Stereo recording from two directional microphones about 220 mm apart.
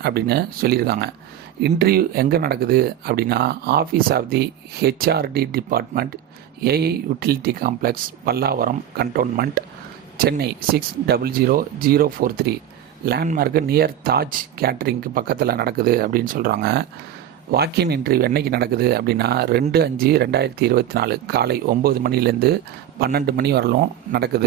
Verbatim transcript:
அப்படின்னு சொல்லியிருக்காங்க. இன்டர்வியூ எங்கே நடக்குது அப்படின்னா office of the HRD department, AI utility complex, Pallavaram cantonment, Chennai six double zero zero four three. Landmark near Taj கேட்ரிங்க்கு பக்கத்தில் நடக்குது அப்படின்னு சொல்கிறாங்க. வாக்கின் இன்டர்வியூ என்றைக்கு நடக்குது அப்படின்னா ரெண்டு அஞ்சு ரெண்டாயிரத்தி இருபத்தி நாலு காலை ஒம்பது மணிலேருந்து பன்னெண்டு மணி வரலும் நடக்குது.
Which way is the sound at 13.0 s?
45° right (ahead or behind).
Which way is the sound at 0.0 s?
45° right (ahead or behind).